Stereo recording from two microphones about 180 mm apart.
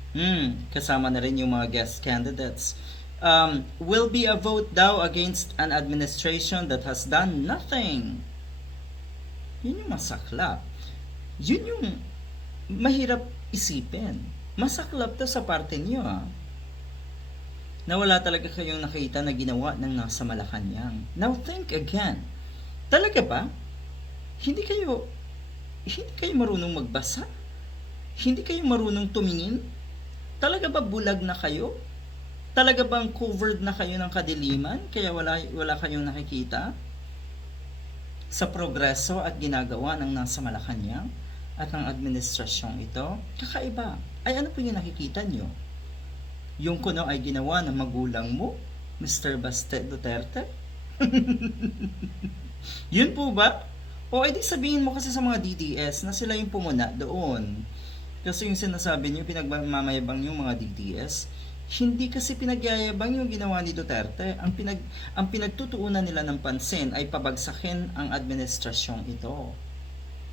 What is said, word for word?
Hmm, kasama na rin yung mga guest candidates. Um, will be a vote daw against an administration that has done nothing. Yun yung masaklap. Yun yung mahirap isipin. Masaklap to sa parte niyo, ah. Na wala talaga kayong nakita na ginawa ng nasa Malacanang. Now think again. Talaga ba? Hindi kayo hindi kayo marunong magbasa? Hindi kayo marunong tumingin? Talaga ba bulag na kayo? Talaga bang covered na kayo ng kadiliman kaya wala wala kayong nakikita sa progreso at ginagawa ng nasa Malacanang at ng administrasyong ito? Kakaiba. Ay ano po yung nakikita nyo? Yung kuno ay ginawa ng magulang mo, Mister Baste Duterte? Yun po ba? O edi sabihin mo kasi sa mga D D S na sila yung pumuna doon. Kasi yung sinasabi niyo, pinagmamayabang yung mga D D S, hindi kasi pinagyayabang yung ginawa ni Duterte. Ang, pinag, ang pinagtutuunan nila ng pansin ay pabagsakin ang administrasyong ito.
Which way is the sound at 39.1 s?
30° left (ahead or behind).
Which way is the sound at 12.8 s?
35° left (ahead or behind).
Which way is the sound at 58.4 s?
30° left (ahead or behind).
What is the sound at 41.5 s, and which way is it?
Speech, 25° left (ahead or behind).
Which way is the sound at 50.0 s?
25° left (ahead or behind).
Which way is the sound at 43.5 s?
30° left (ahead or behind).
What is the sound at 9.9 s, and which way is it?
A woman's voice, 30° left (ahead or behind).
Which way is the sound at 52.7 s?
30° left (ahead or behind).